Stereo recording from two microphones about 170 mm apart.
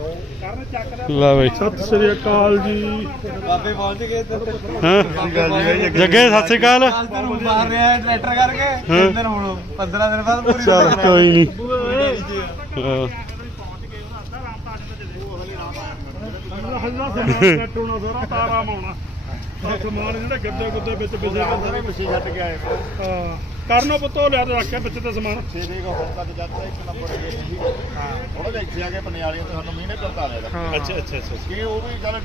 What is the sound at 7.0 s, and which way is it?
A man's voice, 25° right (ahead or behind).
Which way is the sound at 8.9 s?
Centre (ahead or behind).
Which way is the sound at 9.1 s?
20° right (ahead or behind).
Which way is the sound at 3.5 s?
20° left (ahead or behind).